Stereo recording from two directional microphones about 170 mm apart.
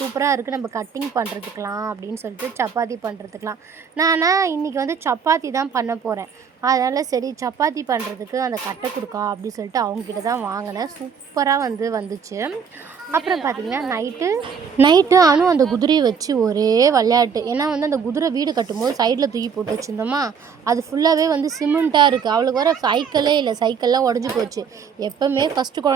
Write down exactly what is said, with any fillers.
சூப்பராக இருக்குது நம்ம கட்டிங் பண்ணுறதுக்கலாம் அப்படின்னு சொல்லிட்டு சப்பாத்தி பண்ணுறதுக்கலாம். நான் இன்றைக்கி வந்து சப்பாத்தி தான் பண்ண போகிறேன். அதனால் சரி சப்பாத்தி பண்ணுறதுக்கு அந்த கட்டை கொடுக்கா அப்படின்னு சொல்லிட்டு அவங்ககிட்ட தான் வாங்கினேன். சூப்பராக வந்து வந்துச்சு. அப்புறம் பார்த்திங்கன்னா நைட்டு நைட்டு அனு அந்த குதிரையை வச்சு ஒரே விளையாட்டு. ஏன்னா வந்து அந்த குதிரை வீடு கட்டும்போது சைடில் தூக்கி போட்டு வச்சுருந்தோமா, அது ஃபுல்லாகவே வந்து சிமெண்ட்டாக இருக்குது. அவளுக்கு வர சைக்கிளே இல்லை, சைக்கிள்லாம் உடஞ்சி போச்சு. எப்போவுமே ஃபஸ்ட்டு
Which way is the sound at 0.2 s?
15° right (ahead or behind).